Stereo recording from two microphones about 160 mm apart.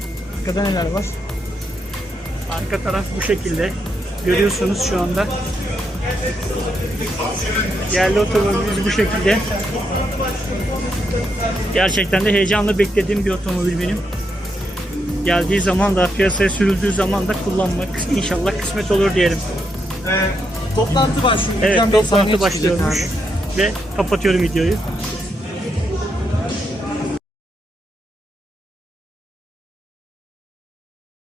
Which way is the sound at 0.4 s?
25° left (ahead or behind).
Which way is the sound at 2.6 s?
5° right (ahead or behind).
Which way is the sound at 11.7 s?
5° left (ahead or behind).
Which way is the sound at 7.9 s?
Centre (ahead or behind).